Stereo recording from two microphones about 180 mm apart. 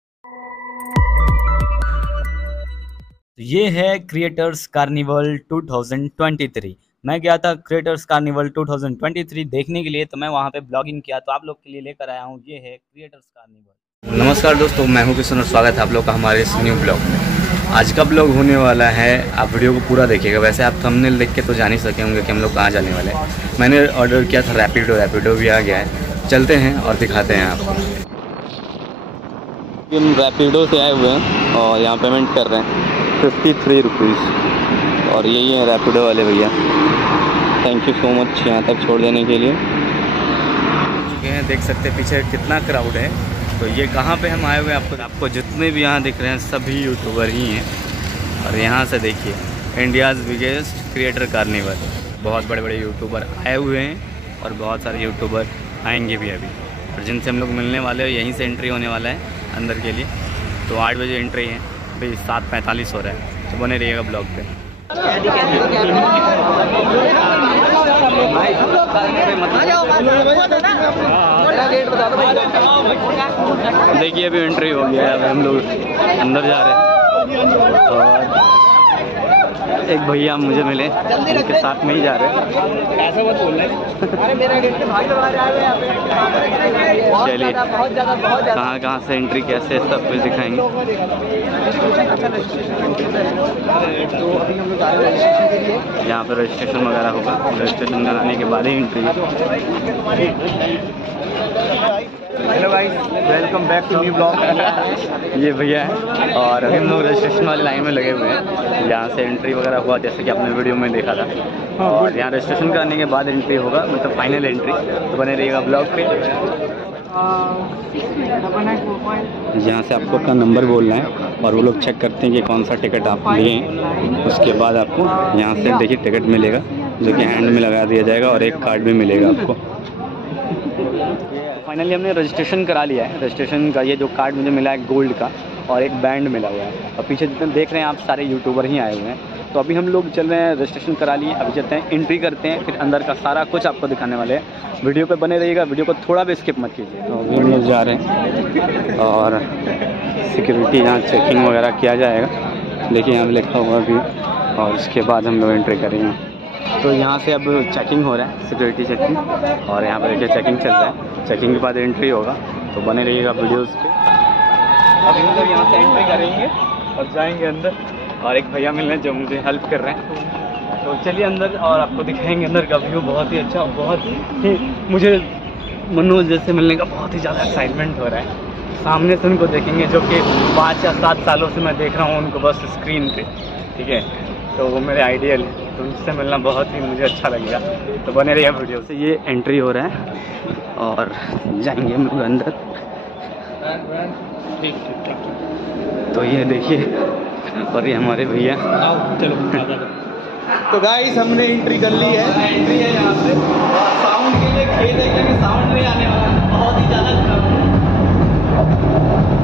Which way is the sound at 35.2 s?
30° right (ahead or behind).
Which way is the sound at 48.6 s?
Centre (ahead or behind).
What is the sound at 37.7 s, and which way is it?
Speech, 35° right (ahead or behind).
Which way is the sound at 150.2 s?
15° right (ahead or behind).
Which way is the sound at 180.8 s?
15° left (ahead or behind).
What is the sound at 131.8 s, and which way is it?
Speech, 5° right (ahead or behind).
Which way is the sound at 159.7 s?
5° right (ahead or behind).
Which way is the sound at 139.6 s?
5° right (ahead or behind).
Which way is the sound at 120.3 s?
40° right (ahead or behind).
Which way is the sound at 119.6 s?
55° right (ahead or behind).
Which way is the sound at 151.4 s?
Centre (ahead or behind).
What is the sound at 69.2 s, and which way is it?
Speech, 65° right (ahead or behind).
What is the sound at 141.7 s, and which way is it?
A man's voice, 5° right (ahead or behind).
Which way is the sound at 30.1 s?
35° right (ahead or behind).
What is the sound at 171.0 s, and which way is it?
A man's voice, centre (ahead or behind).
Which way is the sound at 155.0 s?
10° left (ahead or behind).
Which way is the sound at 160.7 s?
20° right (ahead or behind).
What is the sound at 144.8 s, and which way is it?
A man's voice, 5° right (ahead or behind).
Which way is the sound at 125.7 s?
50° right (ahead or behind).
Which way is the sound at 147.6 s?
35° right (ahead or behind).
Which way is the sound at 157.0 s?
25° right (ahead or behind).